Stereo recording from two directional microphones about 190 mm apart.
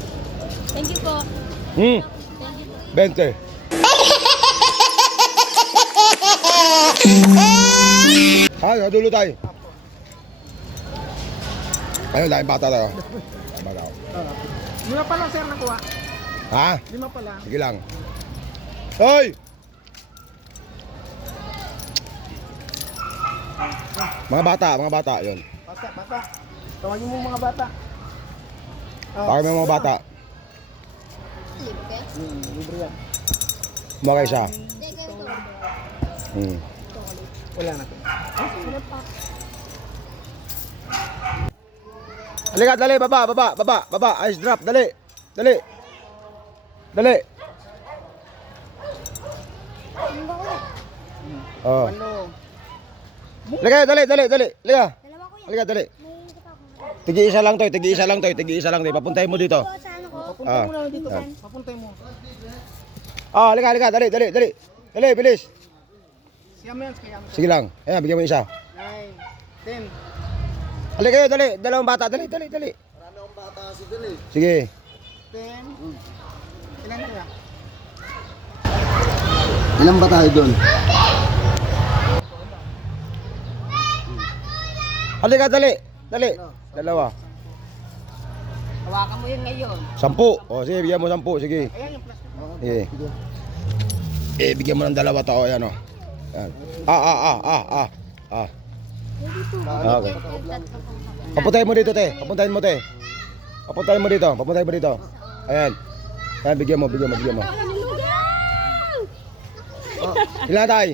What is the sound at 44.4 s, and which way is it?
Speech, 25° right (ahead or behind).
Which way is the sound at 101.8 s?
20° right (ahead or behind).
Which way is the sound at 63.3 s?
40° right (ahead or behind).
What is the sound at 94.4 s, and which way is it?
A man's voice, 60° right (ahead or behind).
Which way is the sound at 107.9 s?
25° right (ahead or behind).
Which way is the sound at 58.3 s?
30° right (ahead or behind).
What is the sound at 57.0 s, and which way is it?
Speech, 35° right (ahead or behind).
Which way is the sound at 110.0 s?
30° right (ahead or behind).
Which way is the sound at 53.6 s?
10° right (ahead or behind).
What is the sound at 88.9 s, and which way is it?
A man's voice, 15° right (ahead or behind).